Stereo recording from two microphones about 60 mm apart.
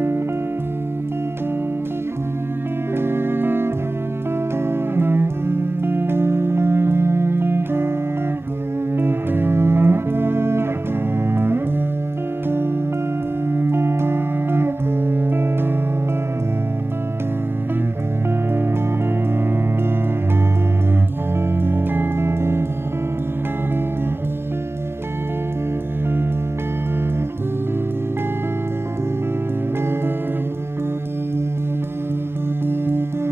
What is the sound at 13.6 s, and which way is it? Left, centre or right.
Music, right.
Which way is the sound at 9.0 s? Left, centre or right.
Right.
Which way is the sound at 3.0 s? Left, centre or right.
Right.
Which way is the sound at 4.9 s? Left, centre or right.
Right.